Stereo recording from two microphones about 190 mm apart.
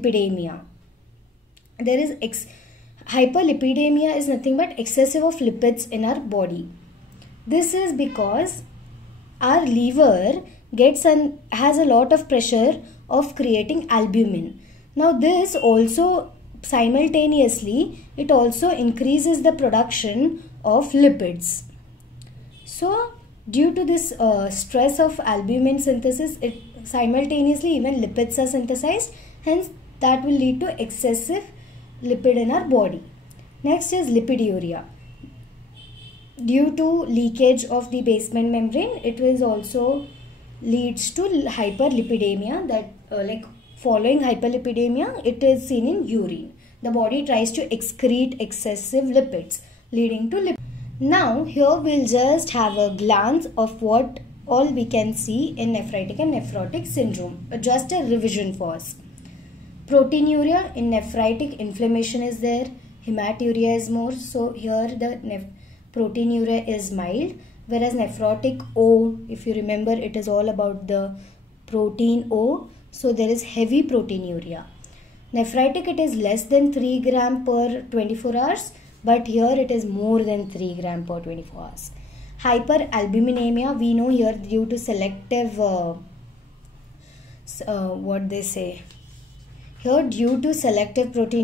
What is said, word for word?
hyperlipidemia. There is ex hyperlipidemia is nothing but excessive of lipids in our body. This is because our liver gets and has a lot of pressure of creating albumin. Now this also simultaneously it also increases the production of lipids. So due to this uh, stress of albumin synthesis, it simultaneously even lipids are synthesized, hence that will lead to excessive lipid in our body. Next is lipiduria. Due to leakage of the basement membrane, it will also leads to hyperlipidemia. That uh, like following hyperlipidemia, it is seen in urine. The body tries to excrete excessive lipids, leading to lipid. Now here we'll just have a glance of what all we can see in nephritic and nephrotic syndrome. Just a revision for us. Proteinuria in nephritic, inflammation is there. Hematuria is more. So here the neph proteinuria is mild. Whereas nephrotic O, if you remember, it is all about the protein O. So there is heavy proteinuria. Nephritic, it is less than three gram per twenty-four hours. But here it is more than three gram per twenty-four hours. Hyperalbuminemia, we know here due to selective, uh, uh, what they say, here due to selective protein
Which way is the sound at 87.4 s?
35° left (ahead or behind).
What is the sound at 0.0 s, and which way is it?
A woman's voice, 45° left (ahead or behind).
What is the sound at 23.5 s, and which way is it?
A woman's voice, 45° left (ahead or behind).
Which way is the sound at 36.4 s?
40° left (ahead or behind).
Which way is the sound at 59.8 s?
45° left (ahead or behind).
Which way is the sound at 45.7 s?
40° left (ahead or behind).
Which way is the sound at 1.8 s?
45° left (ahead or behind).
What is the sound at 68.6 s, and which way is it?
A woman's voice, 35° left (ahead or behind).